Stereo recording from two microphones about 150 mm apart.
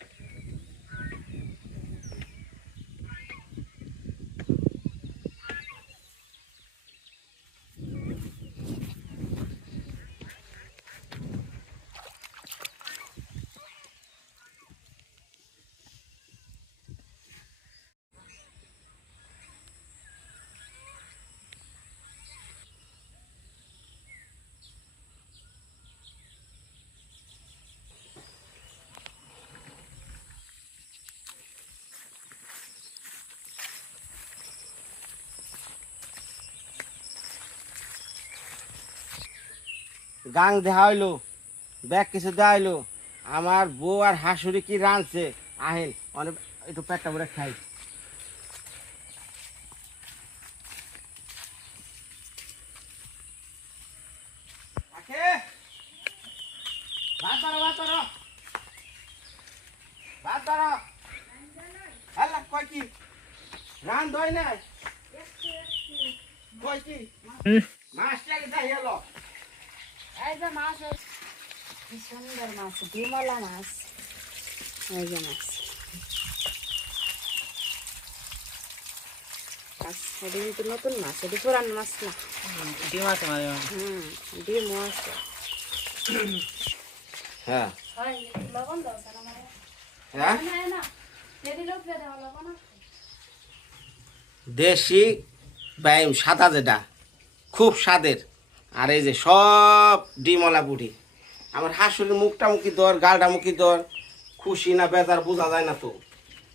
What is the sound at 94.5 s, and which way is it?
Speech, 30° right (ahead or behind).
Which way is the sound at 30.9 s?
Centre (ahead or behind).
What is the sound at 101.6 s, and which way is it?
Speech, 30° right (ahead or behind).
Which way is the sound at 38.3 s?
Centre (ahead or behind).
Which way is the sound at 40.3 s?
25° right (ahead or behind).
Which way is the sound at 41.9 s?
20° right (ahead or behind).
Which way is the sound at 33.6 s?
10° left (ahead or behind).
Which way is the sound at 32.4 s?
5° left (ahead or behind).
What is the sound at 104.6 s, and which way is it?
A man's voice, centre (ahead or behind).